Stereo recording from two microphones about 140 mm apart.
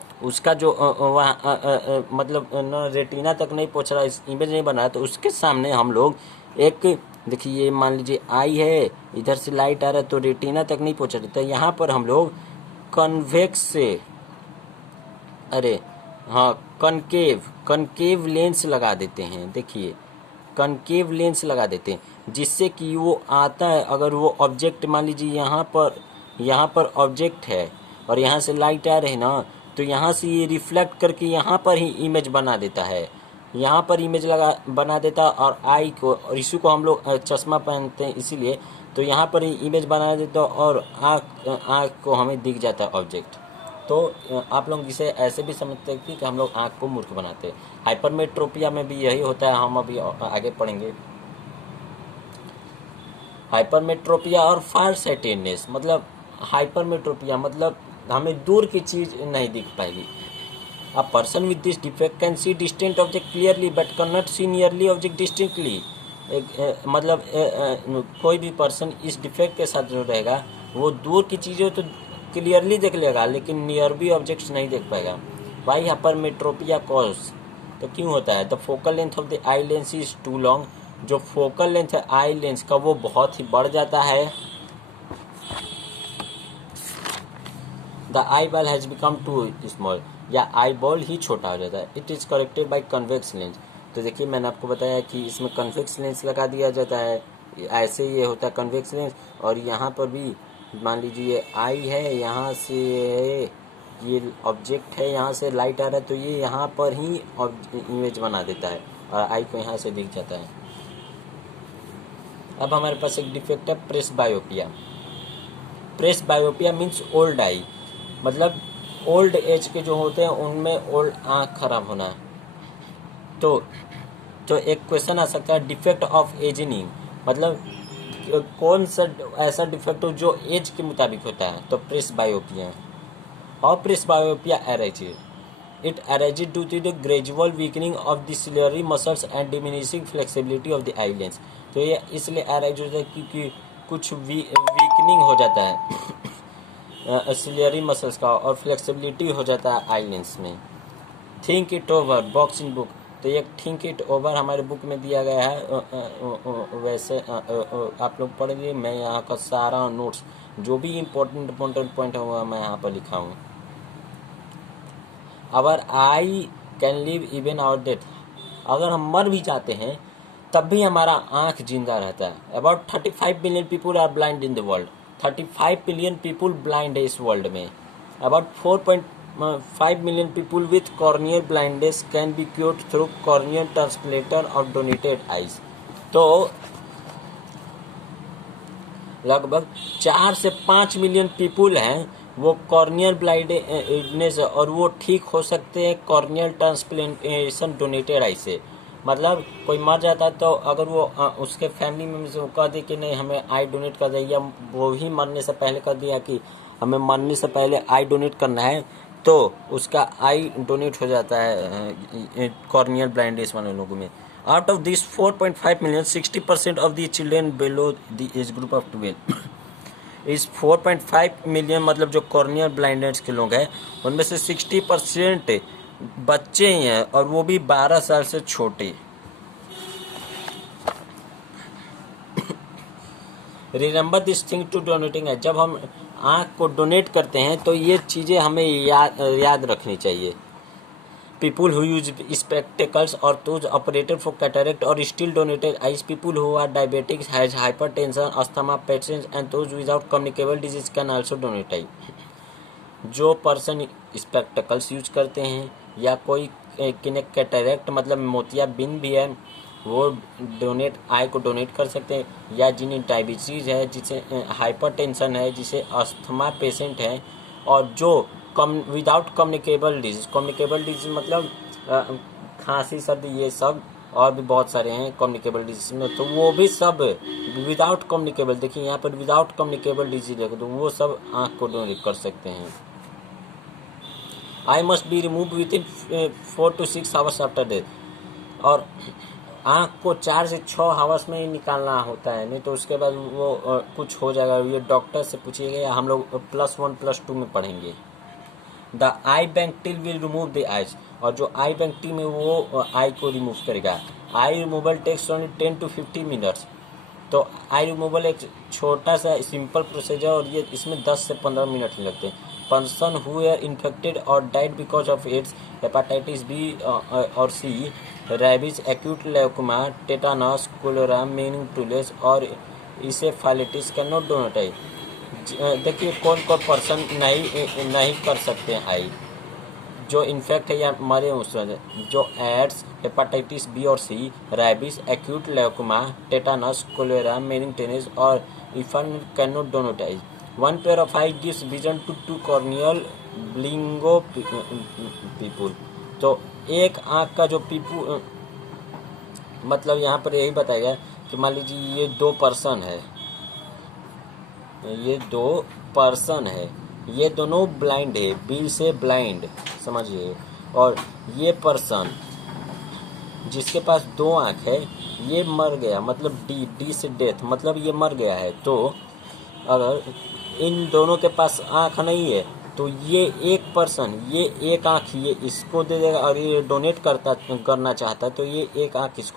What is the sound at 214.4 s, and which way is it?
Speech, 90° right.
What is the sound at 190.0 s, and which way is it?
Speech, 40° right (ahead or behind).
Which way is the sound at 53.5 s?
40° right (ahead or behind).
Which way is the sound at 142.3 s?
40° right (ahead or behind).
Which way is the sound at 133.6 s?
40° right (ahead or behind).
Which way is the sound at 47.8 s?
40° right (ahead or behind).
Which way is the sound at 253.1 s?
40° right (ahead or behind).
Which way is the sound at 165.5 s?
35° right (ahead or behind).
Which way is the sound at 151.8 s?
60° right (ahead or behind).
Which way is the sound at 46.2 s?
30° right (ahead or behind).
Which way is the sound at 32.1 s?
65° right (ahead or behind).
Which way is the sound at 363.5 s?
30° right (ahead or behind).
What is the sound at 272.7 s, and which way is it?
Speech, 20° right (ahead or behind).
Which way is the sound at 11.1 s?
40° right (ahead or behind).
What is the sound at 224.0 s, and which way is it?
Speech, 90° right.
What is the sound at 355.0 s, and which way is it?
Speech, 35° right (ahead or behind).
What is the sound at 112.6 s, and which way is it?
A man's voice, 40° right (ahead or behind).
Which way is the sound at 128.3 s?
20° right (ahead or behind).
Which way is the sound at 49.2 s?
35° right (ahead or behind).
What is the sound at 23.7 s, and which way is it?
A man's voice, 40° right (ahead or behind).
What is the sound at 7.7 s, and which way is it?
Speech, 55° right (ahead or behind).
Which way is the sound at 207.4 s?
50° right (ahead or behind).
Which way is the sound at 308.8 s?
40° right (ahead or behind).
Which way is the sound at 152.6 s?
40° right (ahead or behind).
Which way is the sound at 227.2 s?
55° right (ahead or behind).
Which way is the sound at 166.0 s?
35° right (ahead or behind).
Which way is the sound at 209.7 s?
90° right.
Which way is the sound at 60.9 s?
40° right (ahead or behind).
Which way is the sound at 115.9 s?
35° right (ahead or behind).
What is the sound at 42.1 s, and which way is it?
Speech, 55° right (ahead or behind).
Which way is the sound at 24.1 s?
50° right (ahead or behind).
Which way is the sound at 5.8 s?
60° right (ahead or behind).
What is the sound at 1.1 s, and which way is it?
A man's voice, 75° right (ahead or behind).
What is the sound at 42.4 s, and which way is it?
A man's voice, 35° right (ahead or behind).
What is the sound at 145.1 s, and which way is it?
Speech, 35° right (ahead or behind).